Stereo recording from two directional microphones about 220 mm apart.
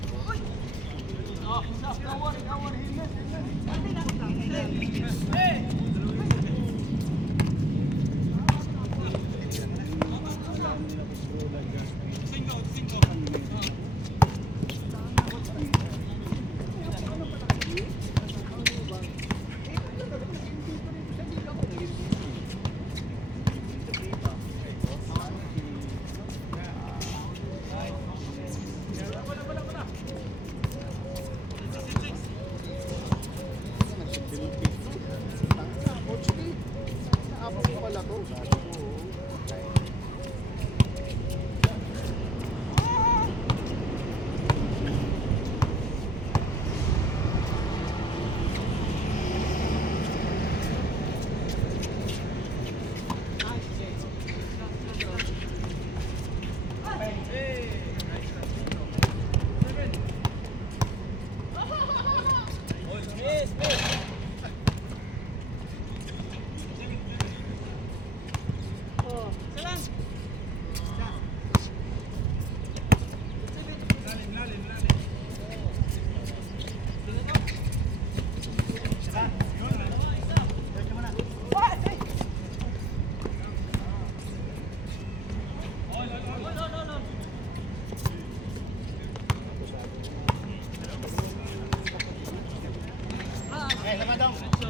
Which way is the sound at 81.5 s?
15° right (ahead or behind).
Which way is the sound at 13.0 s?
40° left (ahead or behind).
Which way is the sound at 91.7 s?
5° right (ahead or behind).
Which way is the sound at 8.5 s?
10° left (ahead or behind).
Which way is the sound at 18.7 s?
5° right (ahead or behind).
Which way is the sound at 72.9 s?
45° right (ahead or behind).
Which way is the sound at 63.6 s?
5° right (ahead or behind).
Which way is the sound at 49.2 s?
35° left (ahead or behind).